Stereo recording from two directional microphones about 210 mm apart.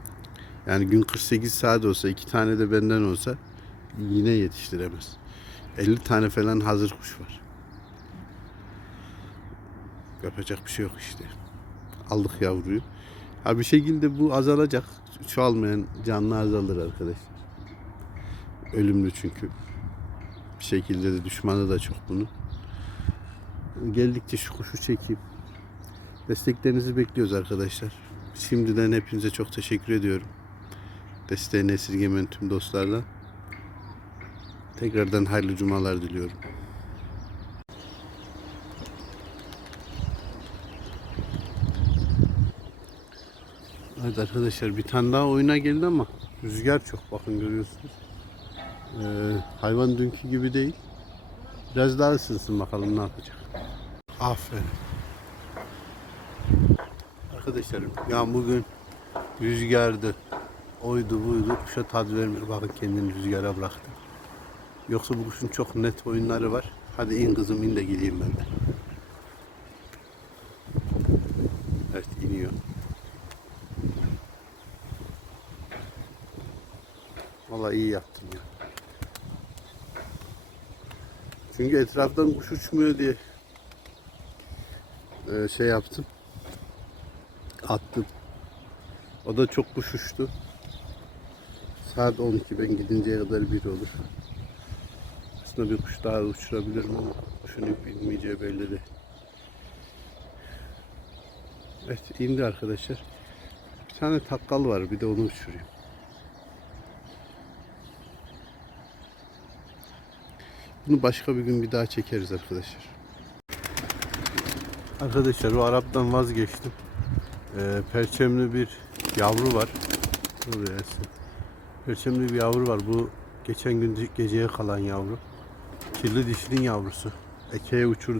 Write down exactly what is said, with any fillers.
Yani gün kırk sekiz saat olsa, iki tane de benden olsa yine yetiştiremez. elli tane falan hazır kuş var. Yapacak bir şey yok işte. Aldık yavruyu. Ha bir şekilde bu azalacak. Çoğalmayan canlı azalır arkadaşlar. Ölümlü çünkü. Bir şekilde de düşmanı da çok bunun. Geldikçe şu kuşu çekeyim. Desteklerinizi bekliyoruz arkadaşlar. Şimdiden hepinize çok teşekkür ediyorum. Desteğini esirgemeyen tüm dostlardan. Tekrardan hayırlı cumalar diliyorum. Evet arkadaşlar, bir tane daha oyuna geldi ama rüzgar çok, bakın görüyorsunuz. Ee, hayvan dünkü gibi değil. Biraz daha ısınsın bakalım ne yapacak. Aferin. Arkadaşlarım ya bugün rüzgardı, oydu buydu, kuşa tad vermiyor. Bakın kendini rüzgara bıraktı. Yoksa bu kuşun çok net oyunları var. Hadi in kızım, in de gideyim ben de. Evet, iniyor. Vallahi iyi yaptım ya. Çünkü etraftan kuş uçmuyor diye ee, şey yaptım. Attım. O da çok kuş uçtu. Saat on iki, ben gidinceye kadar bir olur. Aslında bir kuş daha uçurabilirim ama kuşun inmeyeceği belli değil. Evet, indi arkadaşlar. Bir tane takkal var, bir de onu uçurayım. Bunu başka bir gün bir daha çekeriz arkadaşlar. Arkadaşlar o Arap'tan vazgeçtim. Ee, perçemli bir yavru var. Perçemli bir yavru var. Bu geçen gün geceye kalan yavru. Kirli dişinin yavrusu. Ekeye uçurdu.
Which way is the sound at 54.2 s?
5° left (ahead or behind).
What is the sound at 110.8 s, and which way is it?
Speech, centre (ahead or behind).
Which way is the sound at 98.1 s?
10° left (ahead or behind).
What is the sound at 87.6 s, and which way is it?
Speech, 20° left (ahead or behind).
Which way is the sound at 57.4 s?
5° left (ahead or behind).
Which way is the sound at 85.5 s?
20° left (ahead or behind).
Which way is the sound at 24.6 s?
15° right (ahead or behind).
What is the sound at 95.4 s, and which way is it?
Speech, 10° left (ahead or behind).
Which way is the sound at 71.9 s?
10° left (ahead or behind).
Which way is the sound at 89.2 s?
10° left (ahead or behind).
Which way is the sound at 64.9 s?
10° left (ahead or behind).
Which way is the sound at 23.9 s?
10° left (ahead or behind).